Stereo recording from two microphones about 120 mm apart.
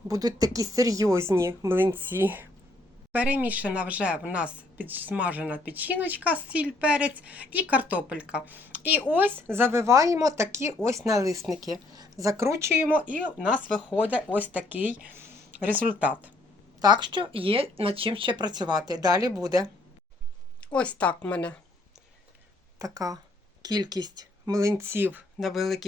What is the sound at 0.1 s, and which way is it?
A woman's voice, 30° right (ahead or behind).